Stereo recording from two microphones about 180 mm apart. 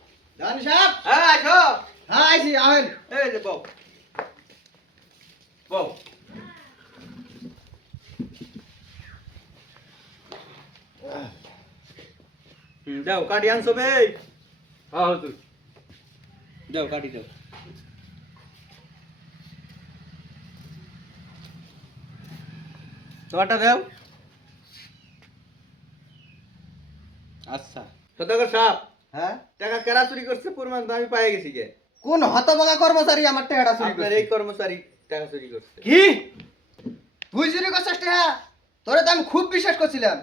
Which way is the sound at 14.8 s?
5° left (ahead or behind).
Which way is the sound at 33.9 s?
15° right (ahead or behind).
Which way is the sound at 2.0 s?
75° right (ahead or behind).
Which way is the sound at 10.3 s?
30° right (ahead or behind).